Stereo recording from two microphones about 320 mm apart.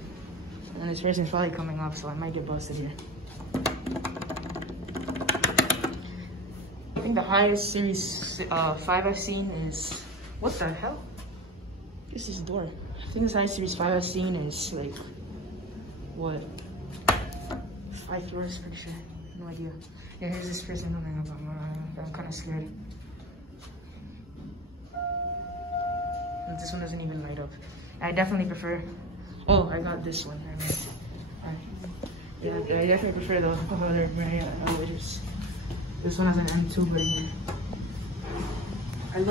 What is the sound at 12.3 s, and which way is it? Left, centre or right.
A woman's voice, centre.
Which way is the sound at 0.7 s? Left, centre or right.
Centre.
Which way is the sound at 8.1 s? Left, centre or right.
Right.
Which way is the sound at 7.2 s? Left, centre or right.
Centre.